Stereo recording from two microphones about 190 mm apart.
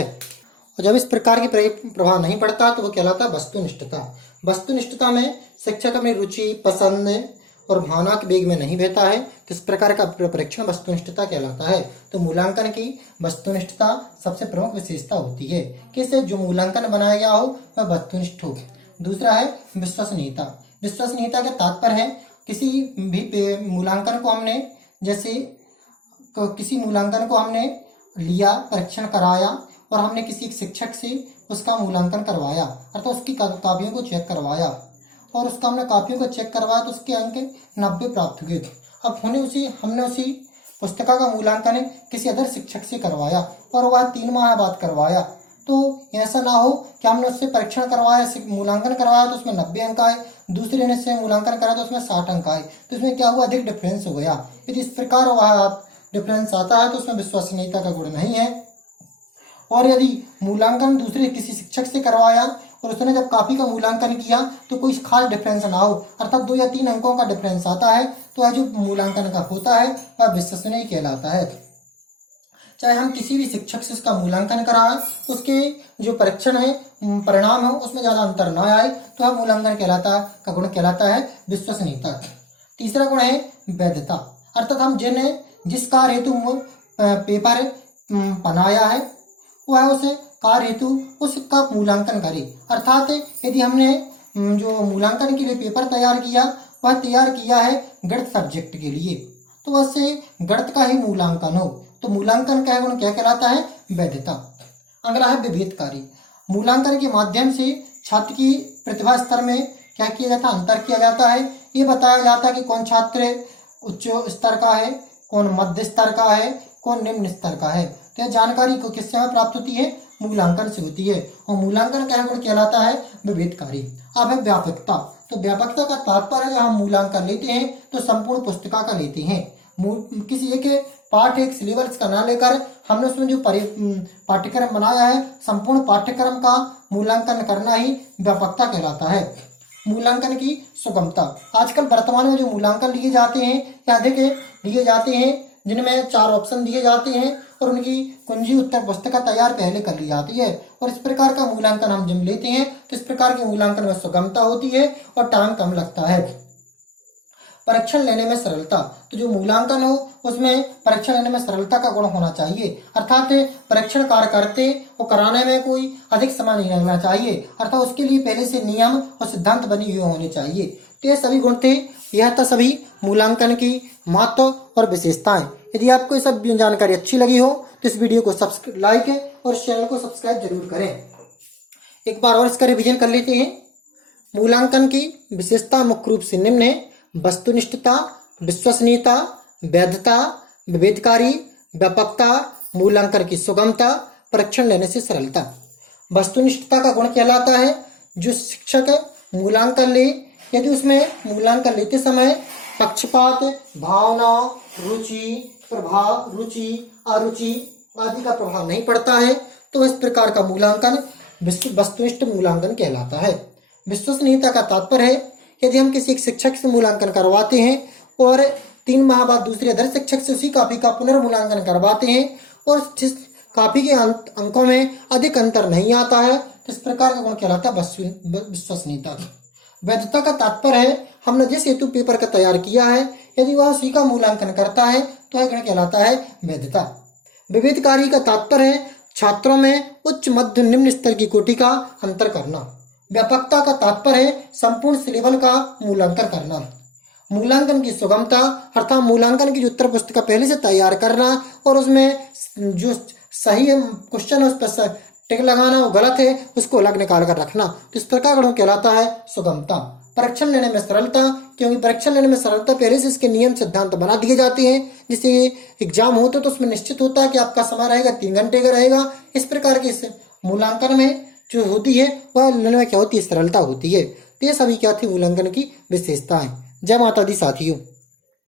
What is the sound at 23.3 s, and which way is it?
Speech, 20° left (ahead or behind).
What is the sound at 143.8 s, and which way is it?
A woman's voice, 50° left (ahead or behind).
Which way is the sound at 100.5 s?
45° left (ahead or behind).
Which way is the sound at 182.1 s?
35° left (ahead or behind).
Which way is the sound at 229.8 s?
50° left (ahead or behind).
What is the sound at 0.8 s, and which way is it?
Speech, 35° left (ahead or behind).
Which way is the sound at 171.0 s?
55° left (ahead or behind).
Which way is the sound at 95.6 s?
50° left (ahead or behind).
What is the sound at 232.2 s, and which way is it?
Speech, 55° left (ahead or behind).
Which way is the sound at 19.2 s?
25° left (ahead or behind).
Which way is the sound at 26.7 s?
50° left (ahead or behind).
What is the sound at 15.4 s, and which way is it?
Speech, 25° left (ahead or behind).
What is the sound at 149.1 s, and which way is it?
Speech, 20° left (ahead or behind).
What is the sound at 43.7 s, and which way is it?
Speech, 45° left (ahead or behind).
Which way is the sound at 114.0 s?
45° left (ahead or behind).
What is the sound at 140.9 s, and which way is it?
Speech, 50° left (ahead or behind).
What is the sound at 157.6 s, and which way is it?
Speech, 55° left (ahead or behind).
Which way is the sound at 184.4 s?
55° left (ahead or behind).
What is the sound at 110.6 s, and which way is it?
Speech, 50° left (ahead or behind).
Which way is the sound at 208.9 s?
60° left (ahead or behind).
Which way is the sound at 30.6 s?
45° left (ahead or behind).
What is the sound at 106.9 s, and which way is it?
Speech, 20° left (ahead or behind).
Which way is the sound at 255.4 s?
55° left (ahead or behind).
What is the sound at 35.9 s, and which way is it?
A woman's voice, 20° left (ahead or behind).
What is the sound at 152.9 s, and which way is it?
Speech, 55° left (ahead or behind).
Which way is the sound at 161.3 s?
45° left (ahead or behind).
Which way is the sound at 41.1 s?
20° left (ahead or behind).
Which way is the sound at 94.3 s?
45° left (ahead or behind).